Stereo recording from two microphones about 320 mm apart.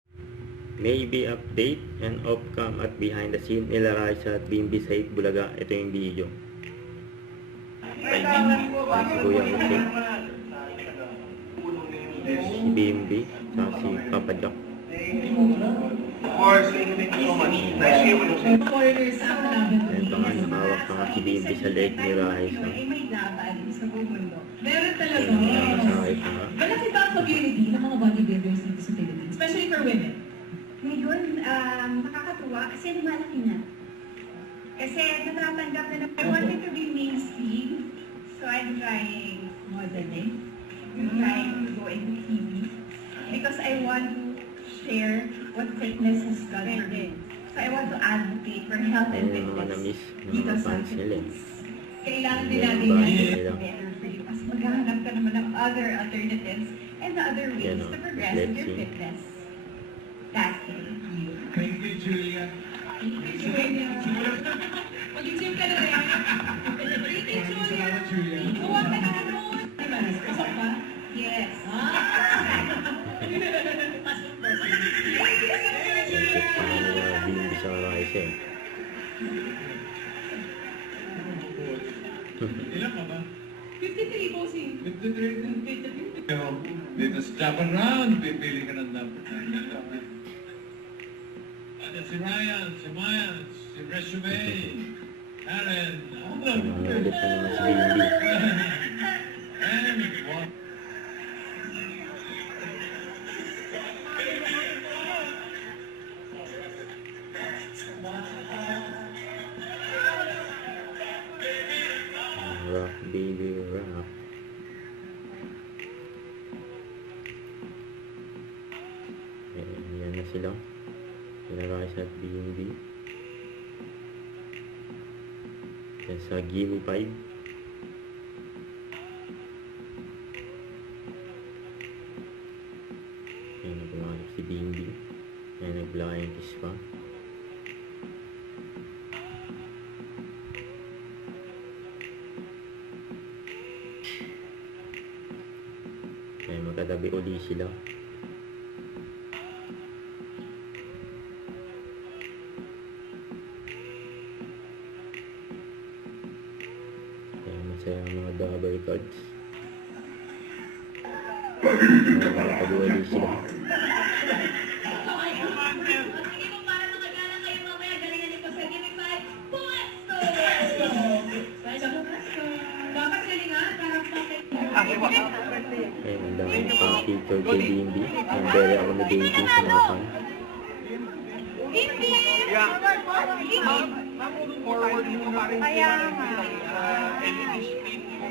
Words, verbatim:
Navy update and off-cam at behind the scene nila Raisa at Bimbi sa Bulaga. Ito yung video. Si Kuya Jose, si Bimbi, at si Papa Jack. Ito nga, nakawak pa nga si Bimbi sa leg ni Raisa. Meron talaga. Wala si ba community ng mga bodybuilders dito sa Philippines, especially for women? Ngayon, um, nakakatuwa kasi lumalaki na. Kasi natatanggap na na, I wanted to be mainstream, so I'm trying modeling. I'm trying to go into T V. Because I want to share what fitness has done for me. So I want to advocate for health and fitness dito sa Philippines. Kailangan din natin yan better for you. Kasi maghahanap ka naman ng other alternatives and the other ways to progress in your fitness. That's it. Thank you, Julia. Thank you, Julia. Mag-isip ka na rin. Thank you, Julia. Huwag ka na noon. Pasok ba? Yes. Pasok ba? Thank you so much, Julia. Bimbi sa Raisa. Ilan ka ba? fifty-three po si. fifty-three? Dito sa Japan round, pipili ka ng dapat. Ano si Ryan, si Miles, si Resume, Karen, and what? Rock, baby, rock. Ayan, yan na sila. Sila Raisa at Bimbi. Yan sa Gimme five. Ayan, naglalayang si Bimbi. Ayan, naglalayang kiss pa. Ayan, magkatabi uli sila. Masaya ang mga double cards. Pag-uwali sila. Sige mo para nakagala kayo mamaya. Galingan ito sa Gimme five. Puesto! Dapat galingan para pakit. Ayun, ang daming pang-feature kay Bimbi. Ang very accommodating sa mga fan. Bimbi! Yeah. Forward mo pa rin. Kaya nga.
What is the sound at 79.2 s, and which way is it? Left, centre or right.
A man's voice, centre.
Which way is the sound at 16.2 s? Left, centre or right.
Centre.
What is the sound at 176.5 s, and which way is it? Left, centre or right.
Music, centre.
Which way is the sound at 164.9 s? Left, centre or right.
Centre.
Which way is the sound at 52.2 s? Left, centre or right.
Centre.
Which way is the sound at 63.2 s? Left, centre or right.
Centre.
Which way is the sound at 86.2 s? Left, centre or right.
Centre.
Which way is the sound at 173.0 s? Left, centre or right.
Centre.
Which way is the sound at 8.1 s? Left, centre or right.
Centre.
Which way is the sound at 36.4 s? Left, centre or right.
Right.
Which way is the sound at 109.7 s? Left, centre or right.
Centre.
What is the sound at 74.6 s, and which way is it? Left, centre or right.
Neigh, centre.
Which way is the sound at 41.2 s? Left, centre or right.
Centre.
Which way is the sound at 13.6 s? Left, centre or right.
Centre.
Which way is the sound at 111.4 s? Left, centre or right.
Centre.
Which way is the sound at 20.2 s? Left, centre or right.
Centre.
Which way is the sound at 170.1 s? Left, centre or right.
Centre.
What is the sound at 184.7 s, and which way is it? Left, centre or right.
A man's voice, centre.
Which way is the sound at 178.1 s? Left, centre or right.
Centre.